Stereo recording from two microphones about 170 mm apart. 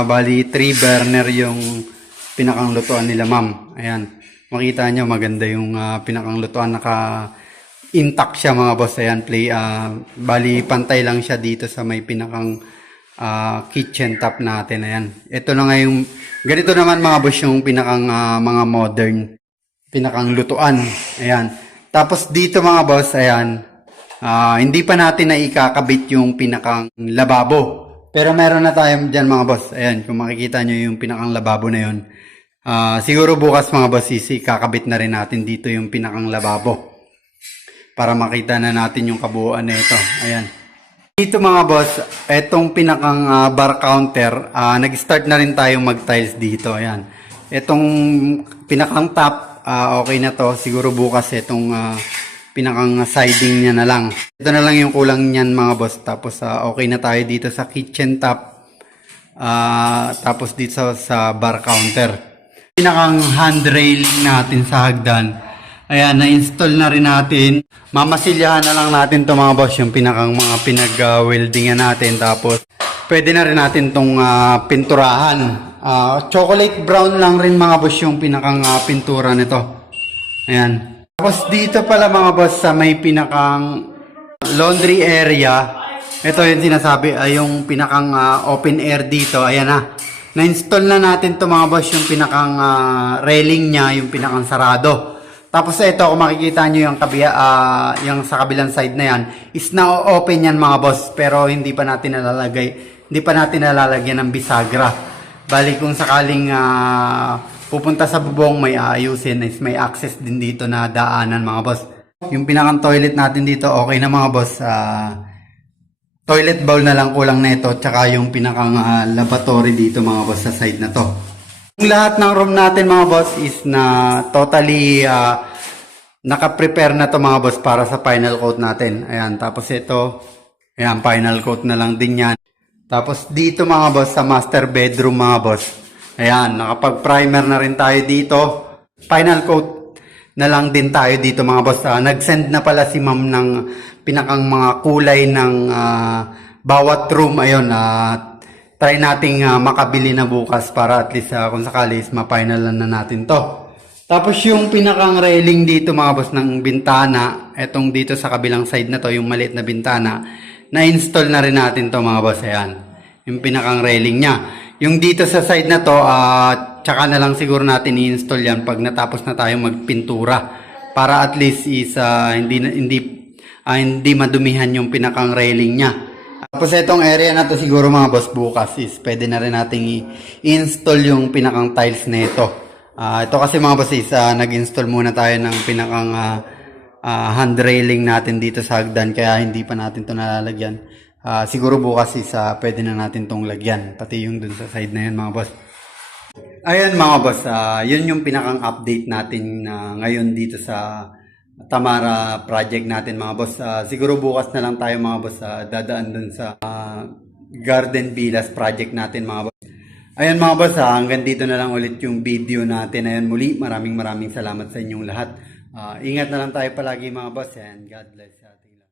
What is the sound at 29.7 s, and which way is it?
Speech, 5° right (ahead or behind).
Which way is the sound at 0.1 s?
5° right (ahead or behind).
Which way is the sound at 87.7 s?
Centre (ahead or behind).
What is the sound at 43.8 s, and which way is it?
Speech, 10° right (ahead or behind).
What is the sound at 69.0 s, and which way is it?
Speech, 20° right (ahead or behind).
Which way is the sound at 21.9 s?
20° right (ahead or behind).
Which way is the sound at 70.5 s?
5° right (ahead or behind).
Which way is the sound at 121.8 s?
Centre (ahead or behind).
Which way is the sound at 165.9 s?
5° left (ahead or behind).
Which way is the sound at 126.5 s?
5° right (ahead or behind).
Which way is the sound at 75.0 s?
25° right (ahead or behind).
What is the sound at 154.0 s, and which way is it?
A man's voice, 40° right (ahead or behind).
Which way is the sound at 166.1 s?
5° right (ahead or behind).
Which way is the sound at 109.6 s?
Centre (ahead or behind).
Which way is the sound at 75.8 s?
40° right (ahead or behind).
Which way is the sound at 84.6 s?
5° right (ahead or behind).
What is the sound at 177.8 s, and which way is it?
A man's voice, 15° right (ahead or behind).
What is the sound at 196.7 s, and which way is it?
A man's voice, 15° right (ahead or behind).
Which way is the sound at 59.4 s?
5° right (ahead or behind).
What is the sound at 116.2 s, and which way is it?
A man's voice, 10° right (ahead or behind).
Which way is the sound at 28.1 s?
25° right (ahead or behind).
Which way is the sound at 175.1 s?
15° right (ahead or behind).